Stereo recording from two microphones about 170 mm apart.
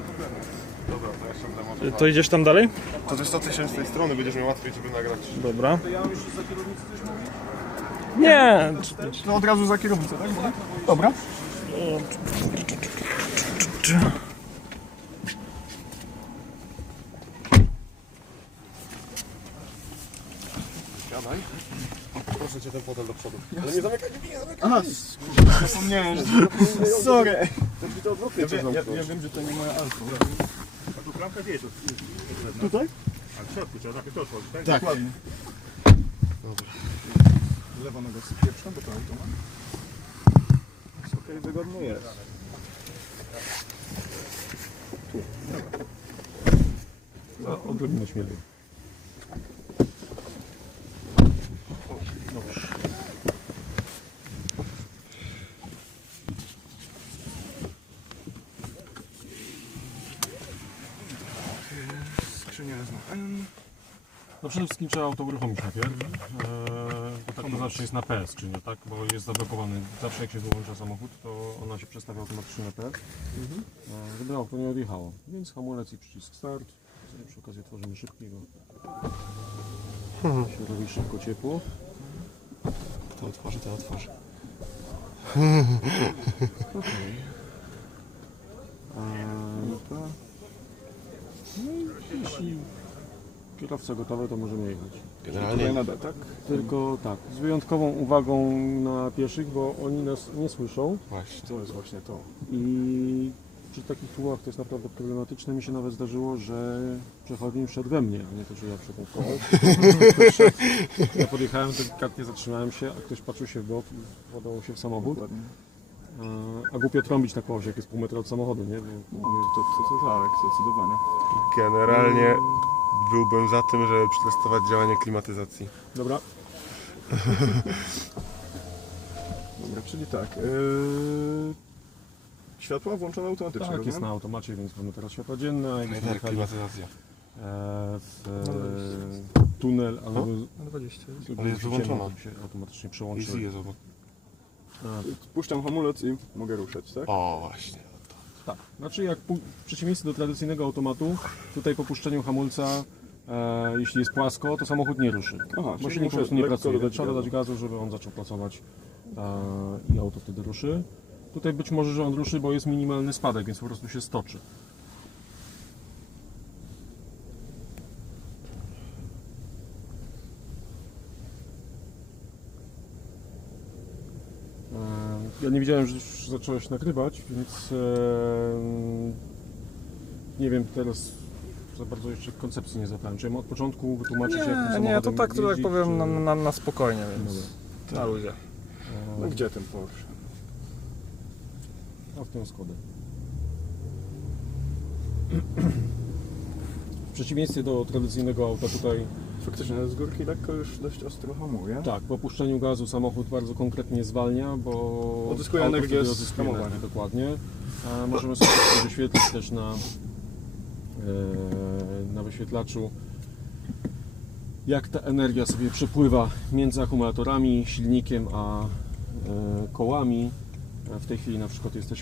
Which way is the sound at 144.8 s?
Centre (ahead or behind).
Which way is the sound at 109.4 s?
50° right (ahead or behind).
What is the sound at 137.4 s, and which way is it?
Speech, 10° left (ahead or behind).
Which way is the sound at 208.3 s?
40° right (ahead or behind).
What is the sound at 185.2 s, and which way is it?
Livestock, 15° right (ahead or behind).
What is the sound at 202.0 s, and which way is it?
Speech, 30° left (ahead or behind).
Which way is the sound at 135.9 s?
40° right (ahead or behind).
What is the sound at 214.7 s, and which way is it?
Speech, 25° left (ahead or behind).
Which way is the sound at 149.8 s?
15° left (ahead or behind).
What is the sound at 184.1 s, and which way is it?
Speech, 5° left (ahead or behind).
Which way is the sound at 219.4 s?
40° left (ahead or behind).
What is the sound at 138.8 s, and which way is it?
Speech, centre (ahead or behind).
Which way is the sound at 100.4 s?
40° left (ahead or behind).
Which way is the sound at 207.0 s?
15° left (ahead or behind).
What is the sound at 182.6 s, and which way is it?
Speech, 15° left (ahead or behind).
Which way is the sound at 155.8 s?
15° left (ahead or behind).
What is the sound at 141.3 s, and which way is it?
Speech, 45° right (ahead or behind).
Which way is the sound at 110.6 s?
40° right (ahead or behind).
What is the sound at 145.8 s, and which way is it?
Speech, 30° right (ahead or behind).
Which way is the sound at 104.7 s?
25° left (ahead or behind).